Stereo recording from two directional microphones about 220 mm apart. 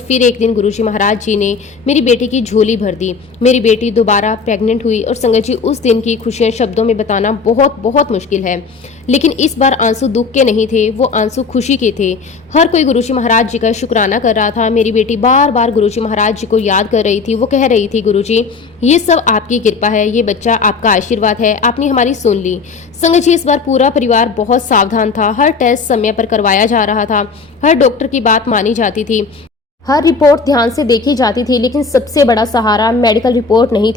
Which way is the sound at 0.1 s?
35° left (ahead or behind).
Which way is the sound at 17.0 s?
30° left (ahead or behind).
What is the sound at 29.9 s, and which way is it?
A woman's voice, 15° left (ahead or behind).